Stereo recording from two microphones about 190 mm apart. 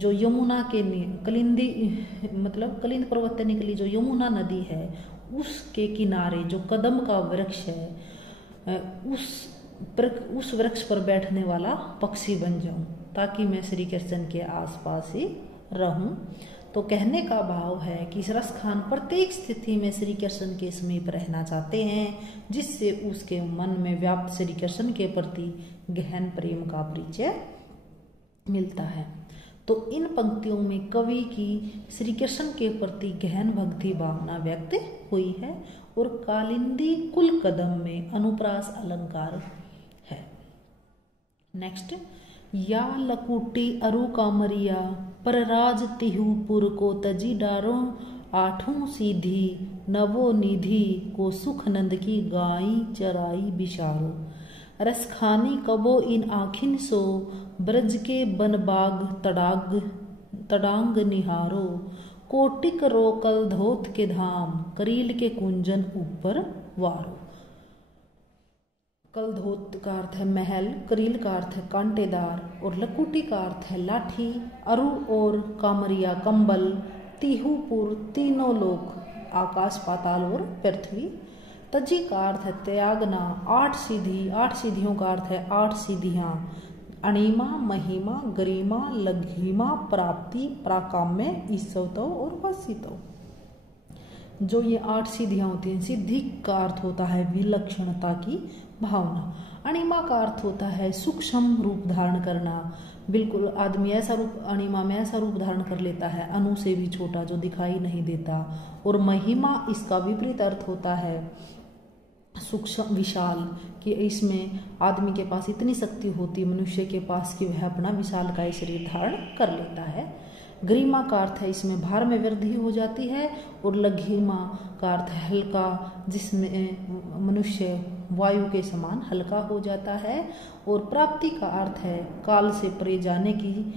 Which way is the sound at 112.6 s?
25° left (ahead or behind).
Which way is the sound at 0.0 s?
25° left (ahead or behind).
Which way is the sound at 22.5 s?
30° left (ahead or behind).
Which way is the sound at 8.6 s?
25° left (ahead or behind).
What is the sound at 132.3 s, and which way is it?
A woman's voice, 25° left (ahead or behind).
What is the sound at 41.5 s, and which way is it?
A woman's voice, 30° left (ahead or behind).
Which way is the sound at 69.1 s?
25° left (ahead or behind).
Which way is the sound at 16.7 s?
30° left (ahead or behind).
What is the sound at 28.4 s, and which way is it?
A woman's voice, 20° left (ahead or behind).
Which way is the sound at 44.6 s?
25° left (ahead or behind).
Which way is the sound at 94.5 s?
25° left (ahead or behind).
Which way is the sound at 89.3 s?
25° left (ahead or behind).